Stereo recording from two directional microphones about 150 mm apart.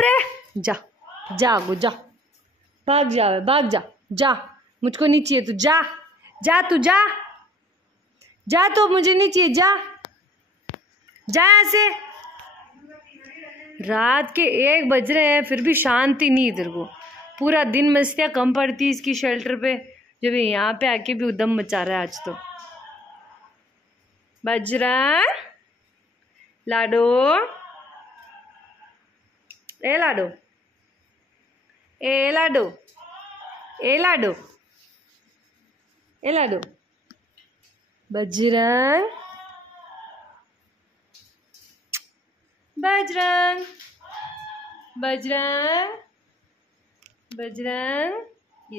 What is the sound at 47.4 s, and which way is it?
A woman's voice, 10° left (ahead or behind).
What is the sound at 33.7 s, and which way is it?
Speech, 20° right (ahead or behind).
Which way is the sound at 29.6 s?
15° right (ahead or behind).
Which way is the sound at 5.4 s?
20° right (ahead or behind).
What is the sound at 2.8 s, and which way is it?
A woman's voice, 40° right (ahead or behind).